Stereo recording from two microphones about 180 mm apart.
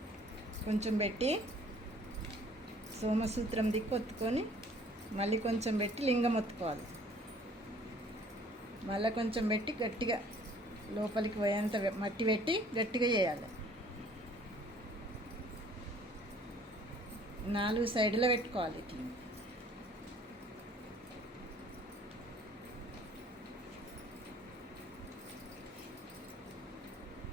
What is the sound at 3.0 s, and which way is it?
Speech, 35° right (ahead or behind).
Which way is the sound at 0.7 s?
35° right (ahead or behind).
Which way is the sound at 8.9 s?
30° right (ahead or behind).